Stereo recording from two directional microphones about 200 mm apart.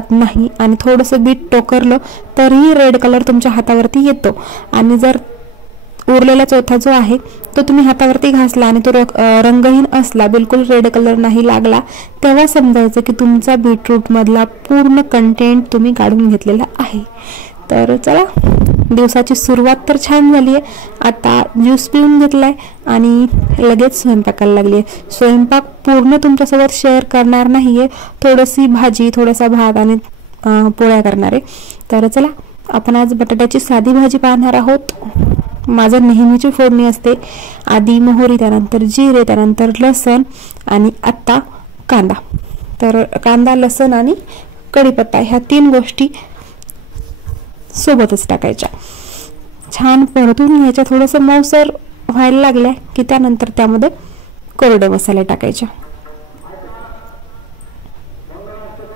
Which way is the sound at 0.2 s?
45° right (ahead or behind).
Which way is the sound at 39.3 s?
40° right (ahead or behind).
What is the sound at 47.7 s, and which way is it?
A woman's voice, 35° right (ahead or behind).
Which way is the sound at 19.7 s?
40° right (ahead or behind).